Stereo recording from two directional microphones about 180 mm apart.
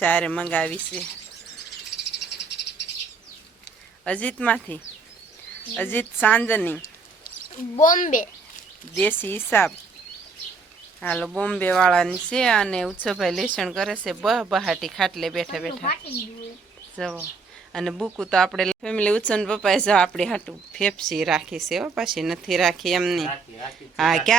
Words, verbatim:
ત્યારે મંગાવી છે અજીતમાંથી અજીત સાંજની બોમ્બે દેશી હિસાબ હાલો બોમ્બે વાળાની છે અને ઉત્સવભાઈ લેસણ કરે છે બહ બહાટી ખાટલે બેઠા બેઠા જવો અને બુકું તો આપણે ફેમિલી ઉત્સવ પપ્પાએ જો આપણે હાટું ફેફસી રાખી છે હો પાછી નથી રાખી એમની હા ક્યાં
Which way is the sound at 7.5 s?
45° left (ahead or behind).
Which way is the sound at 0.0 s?
10° left (ahead or behind).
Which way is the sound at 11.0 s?
5° left (ahead or behind).